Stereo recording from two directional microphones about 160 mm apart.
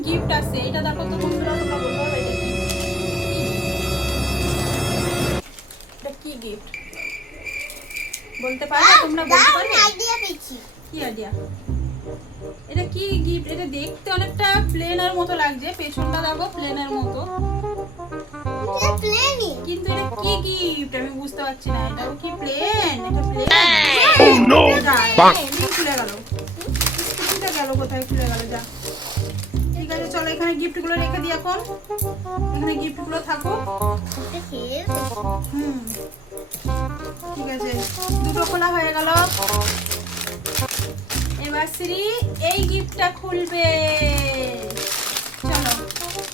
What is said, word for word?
Gift আছে, এটা দেখো তো বন্ধুরা, তোমরা বলতে পারবে এটা কি? এটা কি গিফট বলতে পারবে তোমরা? বলতে পারবে? আইডিয়া পেয়েছি। কি আইডিয়া? এটা কি গিফট? এটা দেখতে অনেকটা প্লেনের মতো লাগছে, পেছনটা দেখো প্লেনের মতো, এটা প্লেনই, কিন্তু এটা কি গিফট আমি বুঝতে পারছি না। এটা কি প্লেন? এটা প্লেন? নো খুলে গেল, খুলে গেল, কোথায় খুলে গেল? যা, ঠিক আছে চলো এখানে গিফট গুলো রেখে দিই। এখন এখানে গিফট গুলো থাকো। হুম ঠিক আছে, দুটো খোলা হয়ে গেল। এবার শ্রী এই গিফটটা খুলবে। চলো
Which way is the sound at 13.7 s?
25° left (ahead or behind).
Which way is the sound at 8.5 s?
20° left (ahead or behind).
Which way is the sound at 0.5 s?
25° left (ahead or behind).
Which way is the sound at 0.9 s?
Centre (ahead or behind).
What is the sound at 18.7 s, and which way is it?
Speech, 20° left (ahead or behind).